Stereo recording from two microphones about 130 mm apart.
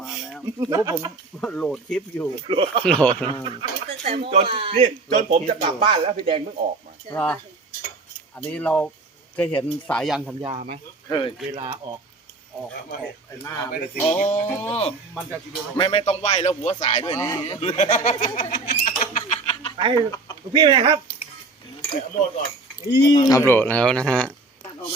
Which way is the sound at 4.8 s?
60° right (ahead or behind).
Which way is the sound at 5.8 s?
40° right (ahead or behind).